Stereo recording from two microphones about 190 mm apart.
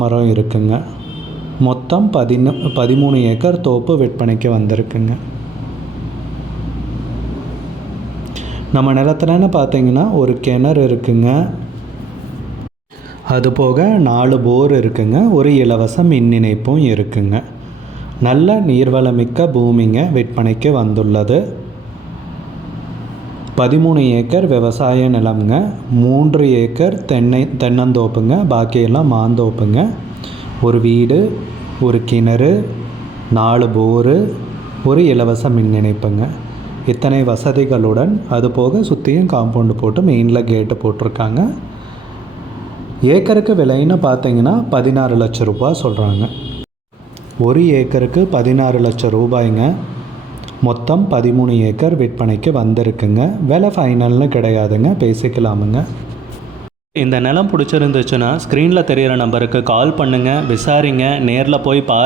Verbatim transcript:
மரம் இருக்குங்க. மொத்தம் பதின பதிமூணு ஏக்கர் தோப்பு விற்பனைக்கு வந்திருக்குங்க. நம்ம நிலத்துலன்னு பார்த்தீங்கன்னா ஒரு கிணறு இருக்குங்க. அதுபோக நாலு போர் இருக்குங்க. ஒரு இலவச மின் இணைப்பும் இருக்குங்க. நல்ல நீர்வளமிக்க பூமிங்க விற்பனைக்கு வந்துள்ளது. பதிமூணு ஏக்கர் விவசாய நிலம்ங்க. மூன்று ஏக்கர் தென்னை தென்னந்தோப்புங்க. பாக்கியெல்லாம் மாந்தோப்புங்க. ஒரு வீடு, ஒரு கிணறு, நாலு போரு, ஒரு இலவச மின் இணைப்புங்க. இத்தனை வசதிகளுடன் அதுபோக சுற்றியும் காம்பவுண்டு போட்டு மெயினில் கேட்டு போட்டிருக்காங்க. ஏக்கருக்கு விலைன்னு பார்த்தீங்கன்னா பதினாறு லட்சம் ரூபாய் சொல்கிறாங்க. ஒரு ஏக்கருக்கு பதினாறு லட்சம் ரூபாய்ங்க. மொத்தம் பதிமூணு ஏக்கர் விற்பனைக்கு வந்திருக்குங்க. விலை ஃபைனல்னு கிடையாதுங்க, பேசிக்கலாமுங்க. இந்த நிலம் பிடிச்சிருந்துச்சுன்னா ஸ்க்ரீனில் தெரிகிற நம்பருக்கு கால் பண்ணுங்கள், விசாரிங்க, நேரில் போய் பா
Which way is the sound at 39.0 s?
40° right (ahead or behind).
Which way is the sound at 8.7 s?
35° right (ahead or behind).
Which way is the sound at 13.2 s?
50° right (ahead or behind).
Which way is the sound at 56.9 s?
45° right (ahead or behind).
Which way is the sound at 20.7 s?
35° right (ahead or behind).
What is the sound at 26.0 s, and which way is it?
Speech, 25° right (ahead or behind).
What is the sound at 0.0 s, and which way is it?
Speech, 35° right (ahead or behind).